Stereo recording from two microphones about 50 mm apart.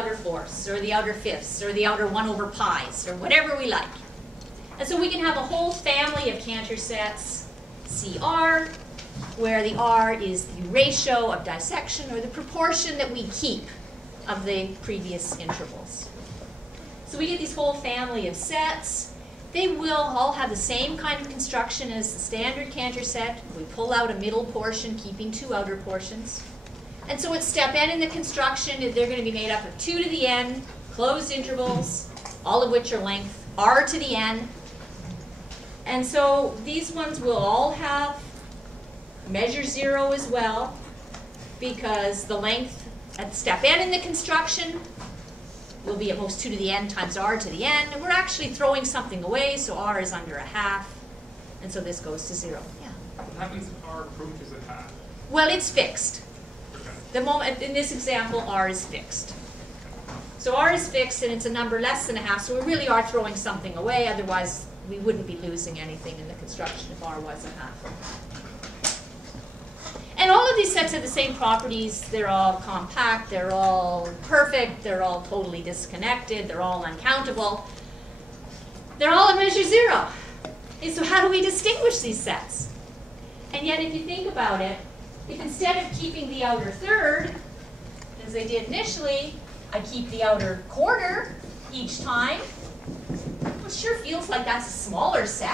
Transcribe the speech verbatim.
outer fourths, or the outer fifths, or the outer one over pies, or whatever we like. And so we can have a whole family of Cantor sets, C R, where the R is the ratio of dissection, or the proportion that we keep of the previous intervals. So we get these whole family of sets. They will all have the same kind of construction as the standard Cantor set. We pull out a middle portion, keeping two outer portions. And so at step n in the construction, they're going to be made up of two to the n, closed intervals, all of which are length r to the n. And so these ones will all have measure zero as well, because the length at step n in the construction will be at most two to the n times r to the n. And we're actually throwing something away, so r is under a half. And so this goes to zero. Yeah. What happens if r approaches a half? Well, it's fixed. Okay. The moment in this example, r is fixed. So r is fixed, and it's a number less than a half, so we really are throwing something away. Otherwise, we wouldn't be losing anything in the construction if r was a half. And all of these sets have the same properties. They're all compact, they're all perfect, they're all totally disconnected, they're all uncountable. They're all at measure zero. And so how do we distinguish these sets? And yet if you think about it, if instead of keeping the outer third, as I did initially, I keep the outer quarter each time, well, it sure feels like that's a smaller set.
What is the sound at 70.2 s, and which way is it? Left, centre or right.
A woman's voice, centre.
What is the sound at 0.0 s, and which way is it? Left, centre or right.
A woman's voice, centre.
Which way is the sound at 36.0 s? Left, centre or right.
Centre.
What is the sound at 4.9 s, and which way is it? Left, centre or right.
A woman's voice, centre.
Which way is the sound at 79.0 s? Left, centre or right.
Centre.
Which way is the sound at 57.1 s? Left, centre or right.
Centre.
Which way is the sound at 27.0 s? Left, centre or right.
Centre.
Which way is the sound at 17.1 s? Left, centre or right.
Centre.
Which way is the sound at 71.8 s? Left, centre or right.
Centre.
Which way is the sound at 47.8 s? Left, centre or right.
Centre.